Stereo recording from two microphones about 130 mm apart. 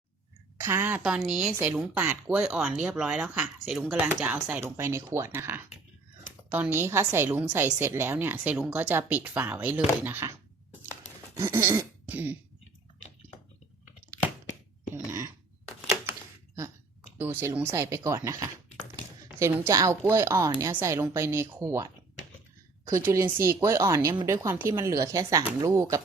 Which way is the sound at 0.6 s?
15° right (ahead or behind).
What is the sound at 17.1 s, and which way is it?
A woman's voice, 15° right (ahead or behind).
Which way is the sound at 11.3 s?
20° right (ahead or behind).